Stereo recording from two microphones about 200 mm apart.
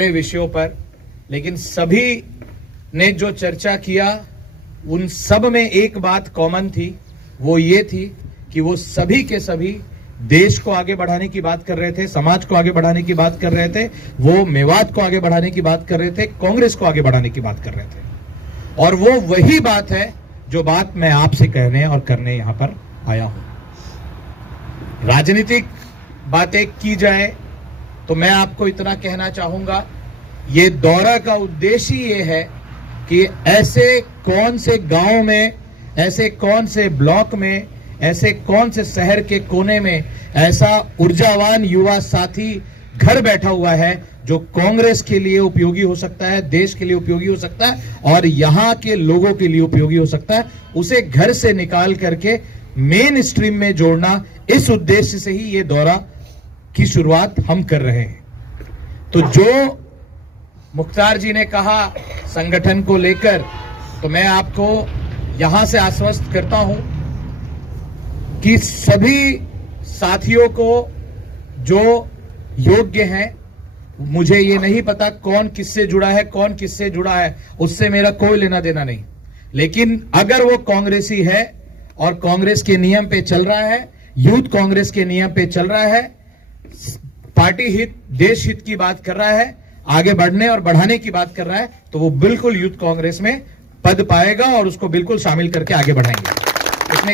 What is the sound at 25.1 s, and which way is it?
A man's voice, 45° left (ahead or behind).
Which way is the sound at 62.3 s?
45° left (ahead or behind).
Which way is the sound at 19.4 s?
45° left (ahead or behind).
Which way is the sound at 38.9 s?
40° left (ahead or behind).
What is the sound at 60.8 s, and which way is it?
A man's voice, 45° left (ahead or behind).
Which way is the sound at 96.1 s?
55° right (ahead or behind).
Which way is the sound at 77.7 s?
45° left (ahead or behind).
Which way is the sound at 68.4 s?
45° left (ahead or behind).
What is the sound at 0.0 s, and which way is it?
A man's voice, 45° left (ahead or behind).